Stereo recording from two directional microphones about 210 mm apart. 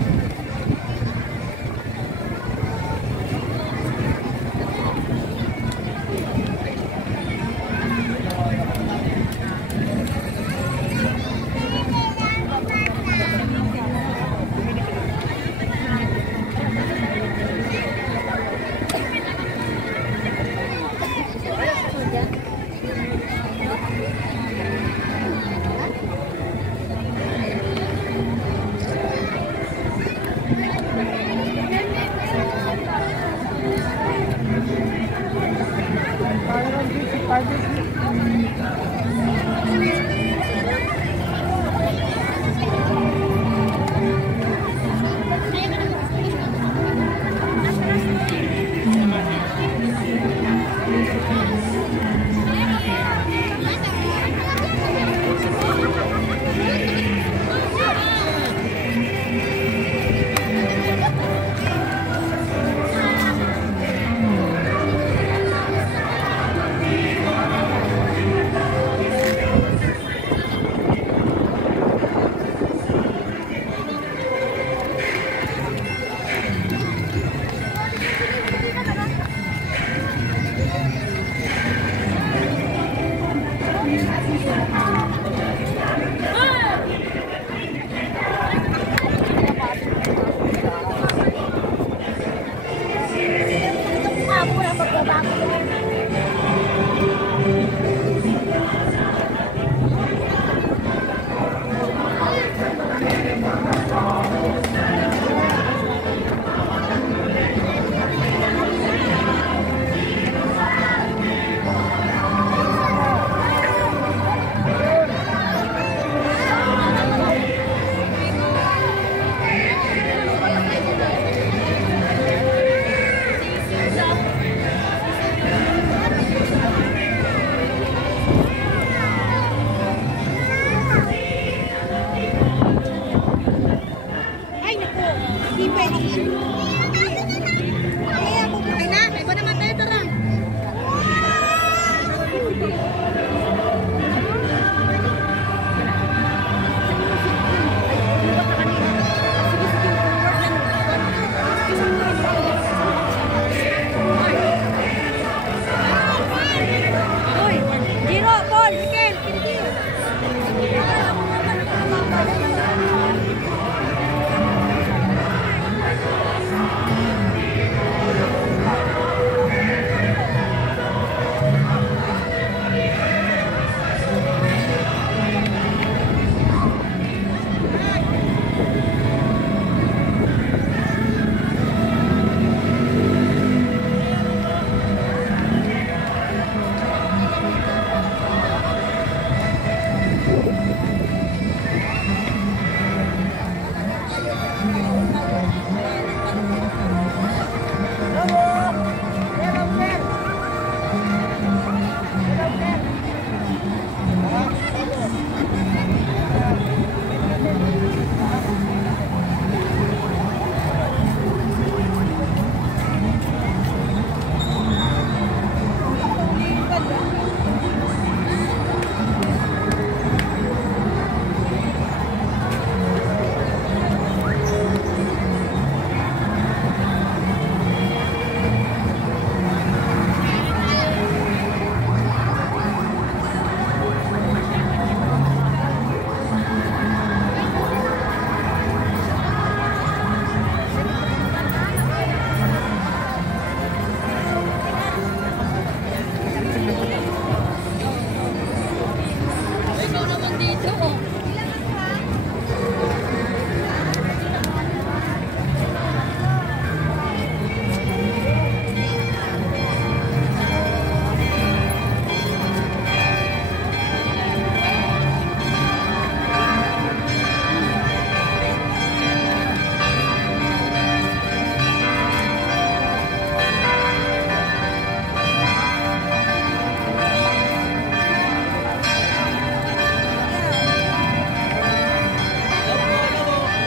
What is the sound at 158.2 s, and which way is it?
Music, 20° right (ahead or behind).